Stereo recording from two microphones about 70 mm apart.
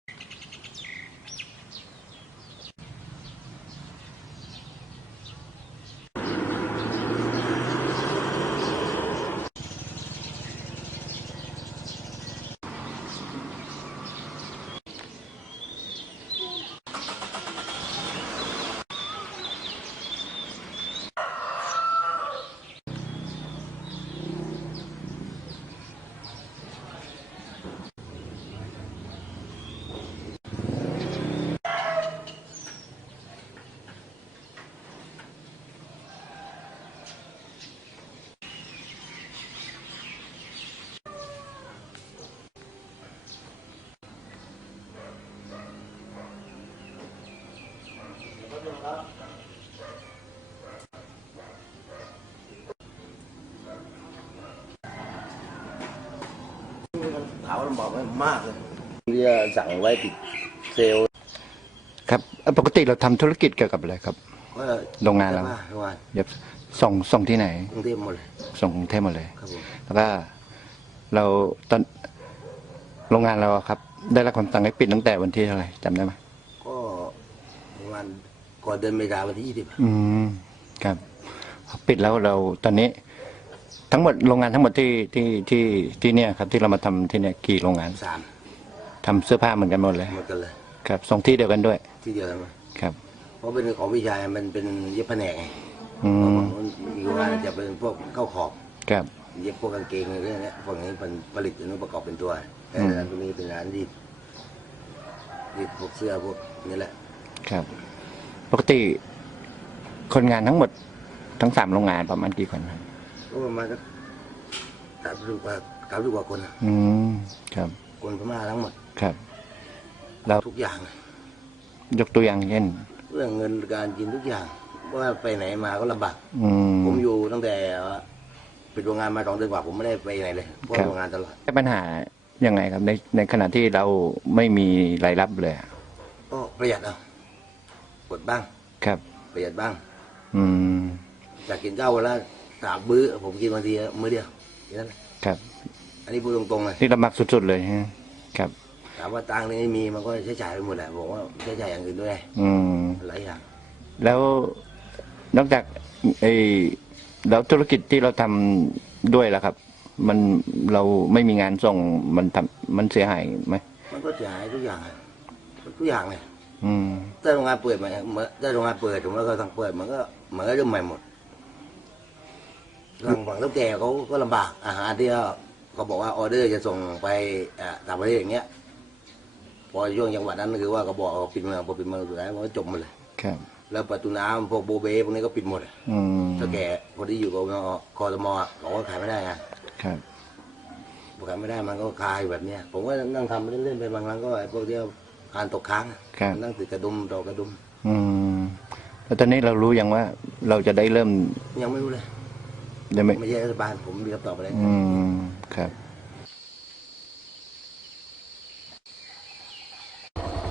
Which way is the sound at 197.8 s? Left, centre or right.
Centre.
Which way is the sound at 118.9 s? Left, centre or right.
Centre.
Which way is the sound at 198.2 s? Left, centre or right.
Centre.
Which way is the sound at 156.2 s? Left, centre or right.
Centre.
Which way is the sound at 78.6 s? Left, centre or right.
Centre.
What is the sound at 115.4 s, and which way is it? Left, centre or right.
A man's voice, centre.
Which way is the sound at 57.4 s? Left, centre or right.
Right.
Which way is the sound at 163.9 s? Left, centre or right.
Centre.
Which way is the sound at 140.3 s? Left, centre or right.
Centre.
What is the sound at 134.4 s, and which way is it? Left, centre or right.
A man's voice, centre.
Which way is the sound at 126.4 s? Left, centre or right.
Centre.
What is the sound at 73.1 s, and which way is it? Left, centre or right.
A man's voice, centre.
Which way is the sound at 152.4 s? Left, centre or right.
Centre.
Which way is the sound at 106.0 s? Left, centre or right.
Centre.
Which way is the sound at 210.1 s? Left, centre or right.
Centre.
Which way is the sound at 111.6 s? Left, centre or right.
Centre.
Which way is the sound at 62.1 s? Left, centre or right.
Centre.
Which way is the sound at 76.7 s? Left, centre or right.
Centre.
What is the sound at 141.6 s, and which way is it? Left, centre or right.
Speech, centre.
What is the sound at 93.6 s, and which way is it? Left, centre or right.
A man's voice, centre.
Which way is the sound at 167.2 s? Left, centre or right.
Centre.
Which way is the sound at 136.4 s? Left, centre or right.
Centre.